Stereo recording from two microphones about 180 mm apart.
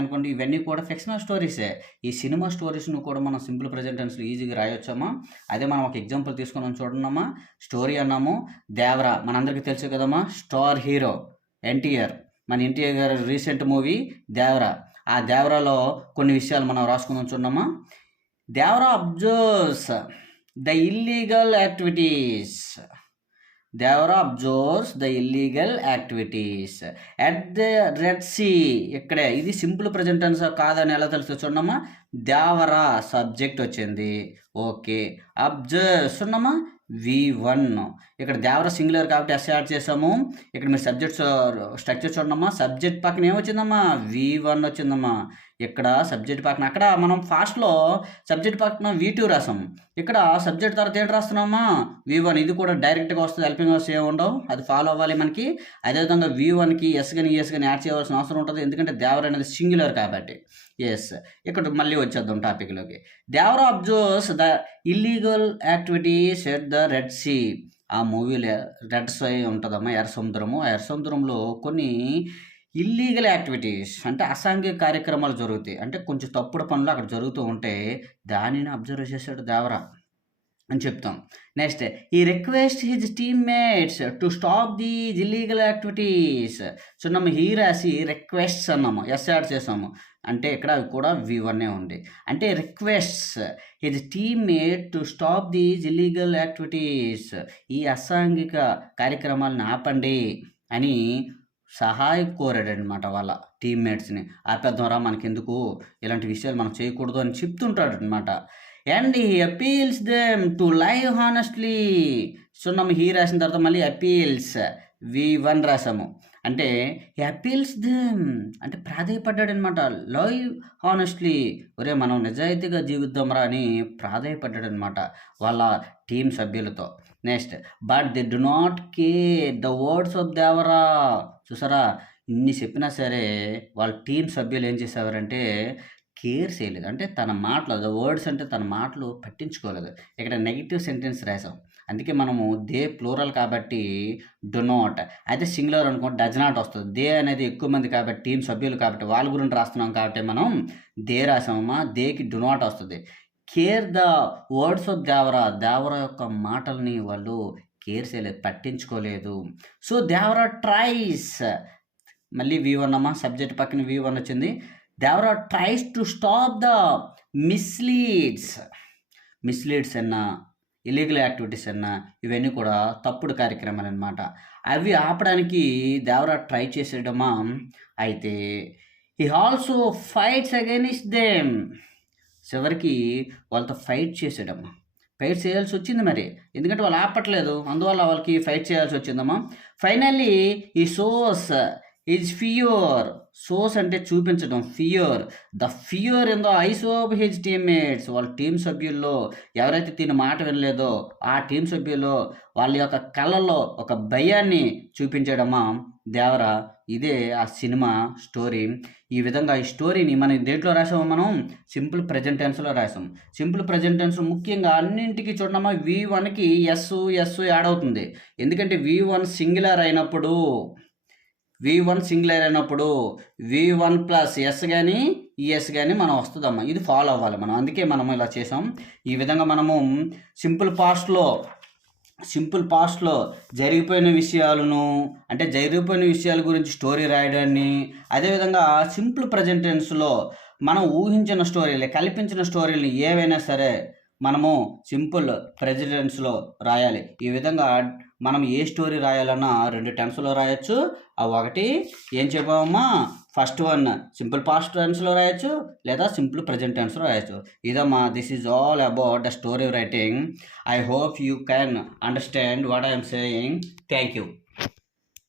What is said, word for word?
అనుకోండి, ఇవన్నీ కూడా ఫిక్షనల్ స్టోరీసే. ఈ సినిమా స్టోరీస్ను కూడా మనం సింపుల్ ప్రెజెంట్ టెన్స్లో ఈజీగా రాయొచ్చామా. అదే మనం ఒక ఎగ్జాంపుల్ తీసుకున్నాం చూడన్నామా. స్టోరీ అన్నాము, దేవరా మనందరికీ తెలుసు కదమ్మా, స్టార్ హీరో ఎన్టీఆర్. మన ఎన్టీఆర్ గారు రీసెంట్ మూవీ దేవరా. ఆ దేవరాలో కొన్ని విషయాలు మనం రాసుకుందాం చూడన్నామా. Devara absorbs the illegal activities. Devara absorbs the illegal activities at the red see. ఇక్కడే ఇది సింపుల్ ప్రెజెంట్ టెన్స్ కాదని ఎలా తెలుసు చూడమ్మా. దేవరా సబ్జెక్ట్ వచ్చింది, ఓకే. అబ్జర్వ్స్ ఉన్నామా, వి వన్. ఇక్కడ దేవరా సింగులర్ కాబట్టి ఎస్ యాడ్ చేసాము. ఇక్కడ మీరు సబ్జెక్ట్స్ స్ట్రక్చర్ చూడమ్మా. సబ్జెక్ట్ పక్కన ఏమొచ్చిందమ్మా, వి వన్ వచ్చిందమ్మా. ఇక్కడ సబ్జెక్ట్ పక్కన, అక్కడ మనం ఫాస్ట్లో సబ్జెక్ట్ పక్కన వి టూ రాసాం. ఇక్కడ సబ్జెక్ట్ తర్వాత ఏంటి రాస్తున్నామా, వి వన్. ఇది కూడా డైరెక్ట్గా వస్తుంది, హెల్పింగ్ వర్బ్స్ ఏమి ఉండవు, అది ఫాలో అవ్వాలి మనకి. అదేవిధంగా వి వన్కి ఎస్ కానీ ఈఎస్ కానీ యాడ్ చేయవలసిన అవసరం ఉంటుంది, ఎందుకంటే దేవరా అనేది సింగులర్ కాబట్టి. ఎస్, ఇక్కడ మళ్ళీ వచ్చేద్దాం టాపిక్లోకి. Devara absorbs the illegal activities at the red see. ఆ మూవీలో రెడ్ సీ ఉంటుందమ్మా, ఎర్ర సముద్రము. ఆ ఎర్ర సముద్రంలో కొన్ని ఇల్లీగల్ యాక్టివిటీస్ అంటే అసాంఘిక కార్యక్రమాలు జరుగుతాయి, అంటే కొంచెం తప్పుడు పనులు అక్కడ జరుగుతూ ఉంటే దానిని అబ్జర్వ్ చేశాడు దేవరా అని చెప్తాం. నెక్స్ట్, ఈ request his teammates to stop these illegal activities. So మనం హీ రాసి రిక్వెస్ట్స్ అన్నాము, ఎస్ యాడ్ చేసాము. అంటే ఇక్కడ అవి కూడా వి వన్నే ఉంది. అంటే requests his teammate to stop these illegal activities. ఈ అసాంఘిక కార్యక్రమాలను ఆపండి అని సహాయం కోరాడు అనమాట వాళ్ళ టీమ్మేట్స్ని. ఆపేద్దాంరా, మనకెందుకు ఇలాంటి విషయాలు మనం చేయకూడదు అని చెప్తుంటాడు అనమాట. And he appeals them to live honestly. So మనం హీ రాసిన తర్వాత మళ్ళీ అపీల్స్ వి వన్ రాసాము. అంటే హీ అపీల్స్ దెమ్ అంటే ప్రాధాయపడ్డాడు అనమాట. లైవ్ హానెస్ట్లీ, ఒరే మనం నిజాయితీగా జీవిద్దాంరా అని ప్రాధాయపడ్డాడు అనమాట వాళ్ళ టీం సభ్యులతో. Next, but they do not care the words of Devara. చూసారా, ఇన్ని చెప్పినా సరే వాళ్ళ టీం సభ్యులు ఏం చేసేవారంటే కేర్ చేయలేదు. అంటే తన మాటలు, ద వర్డ్స్ అంటే తన మాటలు పట్టించుకోలేదు. ఇక్కడ నెగిటివ్ సెంటెన్స్ రాసాం, అందుకే మనము దే ప్లూరల్ కాబట్టి డు నాట్. అయితే సింగులర్ అనుకో డజ్ నాట్ వస్తుంది. దే అనేది ఎక్కువ మంది కాబట్టి టీం సభ్యులు కాబట్టి వాళ్ళ గురించి రాస్తున్నాం కాబట్టి మనం దే రాసామమ్మా. దేకి డు నాట్ వస్తుంది. Care the words of Devara. Devara యొక్క మాటల్ని వాళ్ళు కేర్ చేయలేదు, పట్టించుకోలేదు. సో దేవరా ట్రైస్, మళ్ళీ వి వన్ అమ్మా, సబ్జెక్ట్ పక్కన వి వన్ వచ్చింది. Devara tries to stop the misleads. Misleads అన్నా ఇల్లీగల్ యాక్టివిటీస్ అన్నా ఇవన్నీ కూడా తప్పుడు కార్యక్రమాలు అనమాట. అవి ఆపడానికి దేవరా ట్రై చేసేయడమా. అయితే he also fights against them. చివరికి వాళ్ళతో ఫైట్ చేసేయడమ్మా. ఫైట్ చేయాల్సి వచ్చింది మరి, ఎందుకంటే వాళ్ళు ఆపట్లేదు, అందువల్ల వాళ్ళకి ఫైట్ చేయాల్సి వచ్చిందమ్మా. ఫైనల్లీ ఈ సోస్ ఈజ్ ఫియర్. సోస్ అంటే చూపించడం, fear. The fear in the eyes of his teammates. వాళ్ళ టీం సభ్యుల్లో ఎవరైతే తిని మాట వినలేదో ఆ టీం సభ్యుల్లో వాళ్ళ యొక్క కళ్ళల్లో ఒక భయాన్ని చూపించడమా దేవరా. ఇదే ఆ సినిమా స్టోరీ. ఈ విధంగా ఈ స్టోరీని మనం దేంట్లో రాసాము, మనం సింపుల్ ప్రెజెంట్ టెన్స్లో రాసాం. సింపుల్ ప్రెజెంట్ టెన్స్ ముఖ్యంగా అన్నింటికి చూడమ్మా వి వన్కి ఎస్ ఎస్ యాడ్ అవుతుంది, ఎందుకంటే వి వన్ సింగులర్ అయినప్పుడు వి వన్ సింగులర్ అయినప్పుడు వి వన్ ప్లస్ ఎస్ కానీ ఈఎస్ కానీ మనం వస్తుందమ్మా. ఇది ఫాలో అవ్వాలి మనం, అందుకే మనం ఇలా చేసాం. ఈ విధంగా మనము సింపుల్ పాస్ట్లో సింపుల్ పాస్ట్లో జరిగిపోయిన విషయాలను అంటే జరిగిపోయిన విషయాల గురించి స్టోరీ రాయడాన్ని, అదేవిధంగా సింపుల్ ప్రెజెంట్ టెన్స్లో మనం ఊహించిన స్టోరీలు, కల్పించిన స్టోరీలు ఏవైనా సరే మనము సింపుల్ ప్రెజెంట్ టెన్స్లో రాయాలి. ఈ విధంగా మనం ఏ స్టోరీ రాయాలన్నా రెండు టెన్స్లో రాయొచ్చు. అవి ఒకటి ఏం చెప్పామమ్మా, ఫస్ట్ వన్ సింపుల్ పాస్ట్ టెన్స్లో రాయొచ్చు లేదా సింపుల్ ప్రెజెంట్ టెన్స్లో రాయొచ్చు. ఇదమ్మా, this is all about the story writing. I hope you can understand what I'm saying. Thank you.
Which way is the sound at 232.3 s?
35° right (ahead or behind).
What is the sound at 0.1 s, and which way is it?
Speech, 45° right (ahead or behind).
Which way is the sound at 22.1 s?
55° right (ahead or behind).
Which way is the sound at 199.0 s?
55° right (ahead or behind).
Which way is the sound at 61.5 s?
65° right (ahead or behind).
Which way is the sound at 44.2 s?
65° right (ahead or behind).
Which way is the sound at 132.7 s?
55° right (ahead or behind).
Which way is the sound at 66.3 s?
60° right (ahead or behind).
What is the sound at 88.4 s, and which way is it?
Speech, 65° right (ahead or behind).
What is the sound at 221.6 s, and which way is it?
Speech, 60° right (ahead or behind).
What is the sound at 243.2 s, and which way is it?
Speech, 40° right (ahead or behind).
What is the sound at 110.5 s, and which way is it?
Speech, 60° right (ahead or behind).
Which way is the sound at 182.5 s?
55° right (ahead or behind).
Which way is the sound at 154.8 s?
50° right (ahead or behind).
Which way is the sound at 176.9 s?
60° right (ahead or behind).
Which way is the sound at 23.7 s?
50° right (ahead or behind).